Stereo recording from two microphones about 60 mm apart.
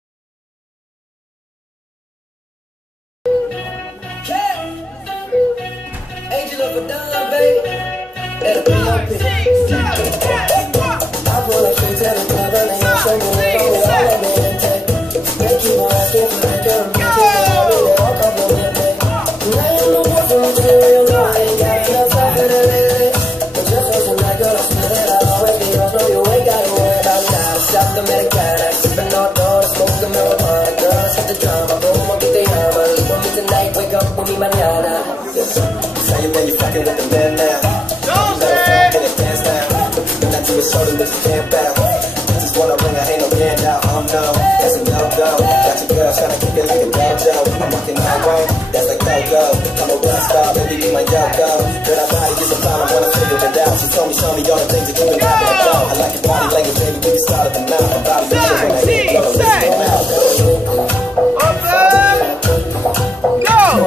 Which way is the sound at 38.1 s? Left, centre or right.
Centre.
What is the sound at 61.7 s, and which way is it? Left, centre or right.
Music, right.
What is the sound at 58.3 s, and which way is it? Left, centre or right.
Music, centre.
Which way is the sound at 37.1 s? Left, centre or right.
Left.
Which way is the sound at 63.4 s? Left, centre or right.
Right.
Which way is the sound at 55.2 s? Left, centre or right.
Centre.